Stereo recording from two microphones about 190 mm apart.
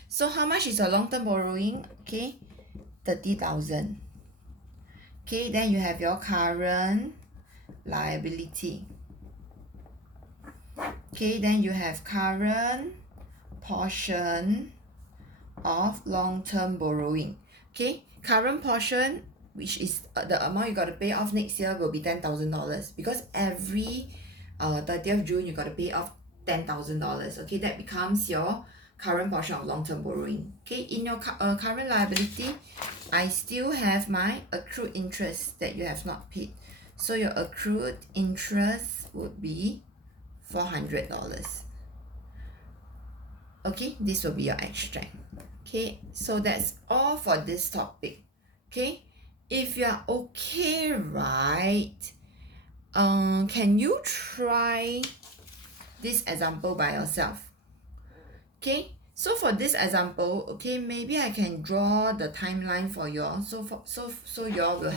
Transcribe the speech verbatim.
So how much is your long-term borrowing? Okay, thirty thousand. Okay, then you have your current liability. Okay, then you have current portion of long-term borrowing. Okay, current portion, which is the amount you got to pay off next year, will be ten thousand dollars, because every uh, thirtieth of June you got to pay off ten thousand dollars. Okay, that becomes your current portion of long-term borrowing. Okay, in your uh, current liability, I still have my accrued interest that you have not paid. So your accrued interest would be four hundred dollars. Okay, this will be your extract. Okay, so that's all for this topic. Okay, if you are okay, right, um, can you try this example by yourself? Okay, so for this example, okay, maybe I can draw the timeline for you all. So for so so you all will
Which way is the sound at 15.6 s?
45° right (ahead or behind).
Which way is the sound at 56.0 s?
60° right (ahead or behind).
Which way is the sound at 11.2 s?
45° right (ahead or behind).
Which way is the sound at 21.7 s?
60° right (ahead or behind).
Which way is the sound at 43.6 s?
65° right (ahead or behind).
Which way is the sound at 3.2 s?
45° right (ahead or behind).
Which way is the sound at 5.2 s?
45° right (ahead or behind).